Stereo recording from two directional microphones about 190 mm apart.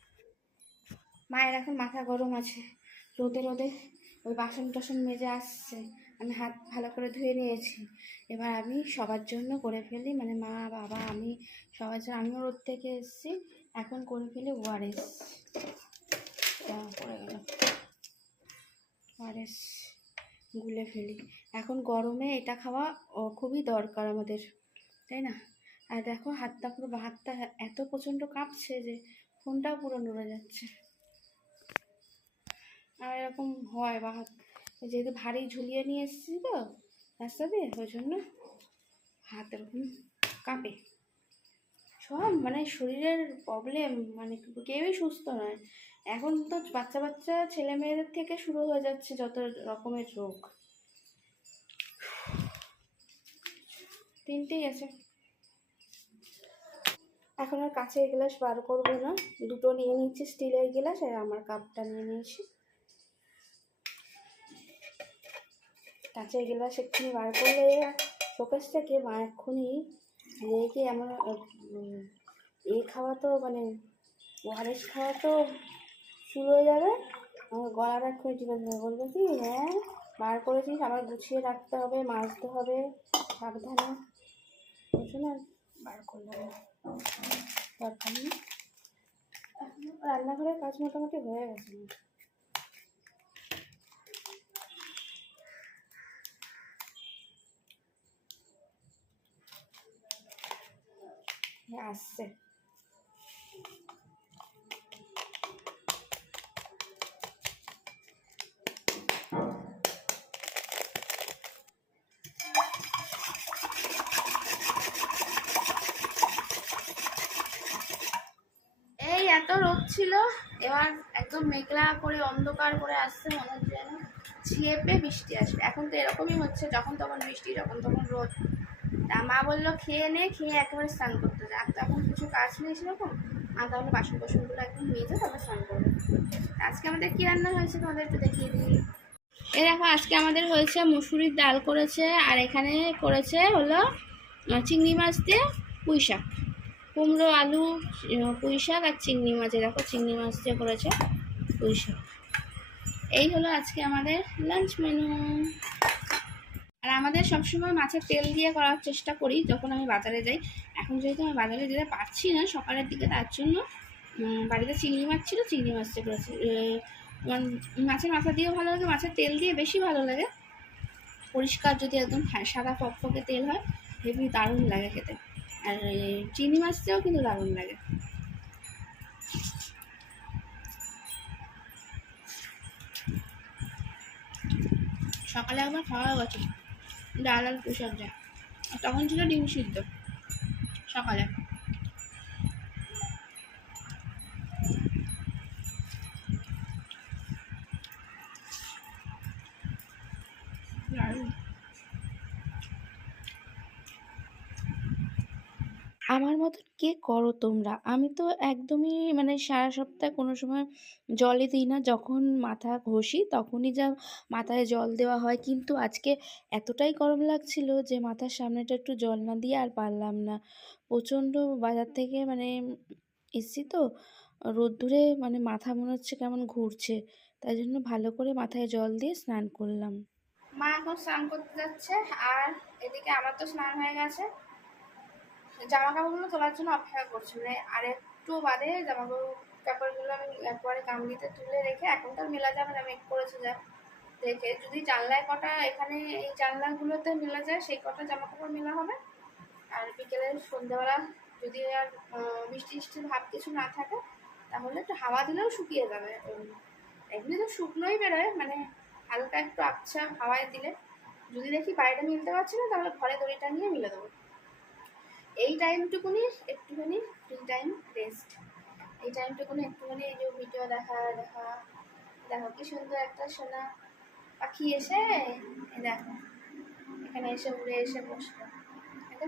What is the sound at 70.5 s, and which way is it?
Speech, 5° left (ahead or behind).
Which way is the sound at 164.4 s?
10° left (ahead or behind).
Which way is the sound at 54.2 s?
15° left (ahead or behind).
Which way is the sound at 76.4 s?
10° left (ahead or behind).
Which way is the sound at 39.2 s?
5° left (ahead or behind).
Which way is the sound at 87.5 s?
5° right (ahead or behind).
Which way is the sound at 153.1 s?
Centre (ahead or behind).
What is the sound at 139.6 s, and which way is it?
A woman's voice, 5° left (ahead or behind).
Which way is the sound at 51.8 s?
10° left (ahead or behind).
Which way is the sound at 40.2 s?
5° left (ahead or behind).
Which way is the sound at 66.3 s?
5° right (ahead or behind).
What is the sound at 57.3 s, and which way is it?
Speech, 5° left (ahead or behind).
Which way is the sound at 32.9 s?
5° left (ahead or behind).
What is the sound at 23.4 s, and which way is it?
A woman's voice, 15° left (ahead or behind).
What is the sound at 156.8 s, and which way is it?
A woman's voice, 10° left (ahead or behind).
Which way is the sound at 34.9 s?
10° left (ahead or behind).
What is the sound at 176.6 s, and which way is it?
A woman's voice, 10° left (ahead or behind).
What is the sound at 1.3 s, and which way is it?
A woman's voice, 10° left (ahead or behind).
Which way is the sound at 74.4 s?
5° left (ahead or behind).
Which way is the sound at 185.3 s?
10° left (ahead or behind).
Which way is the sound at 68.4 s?
Centre (ahead or behind).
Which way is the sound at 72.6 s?
5° left (ahead or behind).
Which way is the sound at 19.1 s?
15° left (ahead or behind).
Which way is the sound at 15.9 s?
55° left (ahead or behind).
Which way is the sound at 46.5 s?
10° left (ahead or behind).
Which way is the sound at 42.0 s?
15° left (ahead or behind).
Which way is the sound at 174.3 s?
10° left (ahead or behind).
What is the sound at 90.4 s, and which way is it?
Speech, 5° left (ahead or behind).